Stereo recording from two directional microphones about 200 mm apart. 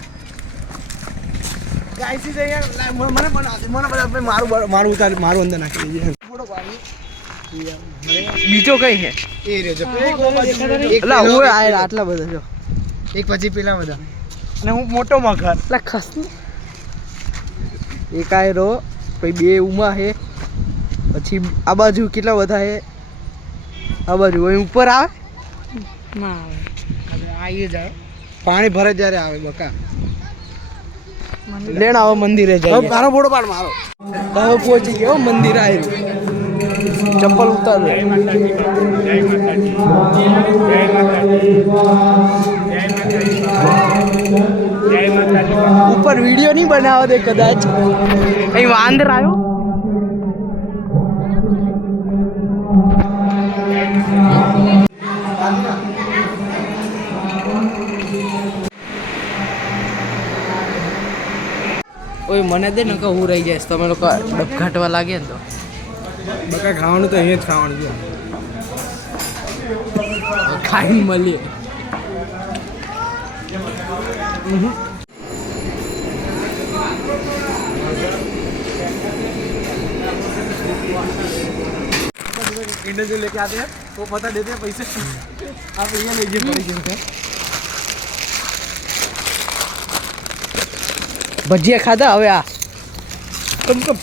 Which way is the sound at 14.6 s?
20° right (ahead or behind).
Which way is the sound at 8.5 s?
10° right (ahead or behind).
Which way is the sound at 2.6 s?
25° left (ahead or behind).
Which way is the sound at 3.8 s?
5° left (ahead or behind).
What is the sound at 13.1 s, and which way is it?
Speech, 75° right (ahead or behind).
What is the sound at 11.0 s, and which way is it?
Speech, 5° right (ahead or behind).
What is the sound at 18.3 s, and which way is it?
Speech, 15° right (ahead or behind).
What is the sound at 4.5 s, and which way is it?
Speech, 35° right (ahead or behind).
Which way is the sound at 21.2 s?
15° right (ahead or behind).